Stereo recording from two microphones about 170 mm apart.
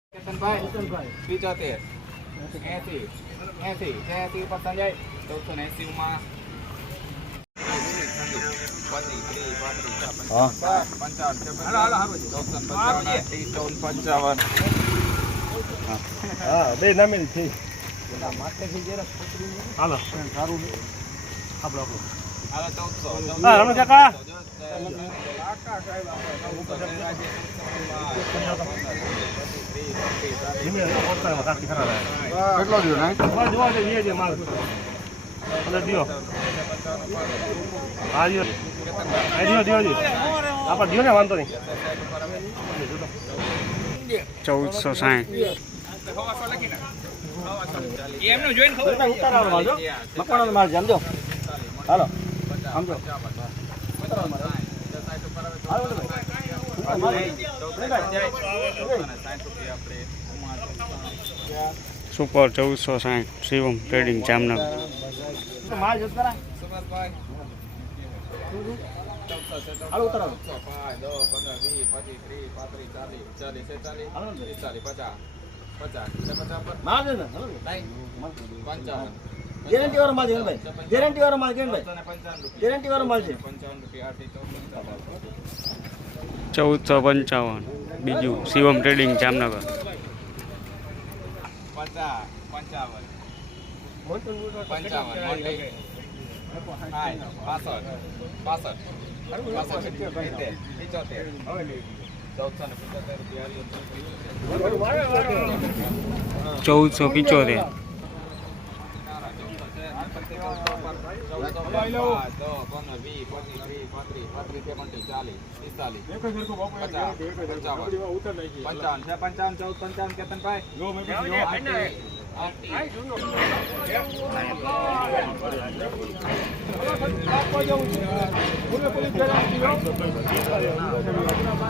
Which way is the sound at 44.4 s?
5° left (ahead or behind).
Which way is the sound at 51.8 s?
Centre (ahead or behind).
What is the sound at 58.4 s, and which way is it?
Speech, 50° right (ahead or behind).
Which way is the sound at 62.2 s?
10° left (ahead or behind).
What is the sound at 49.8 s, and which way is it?
Speech, 5° left (ahead or behind).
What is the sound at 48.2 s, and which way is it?
Speech, 40° right (ahead or behind).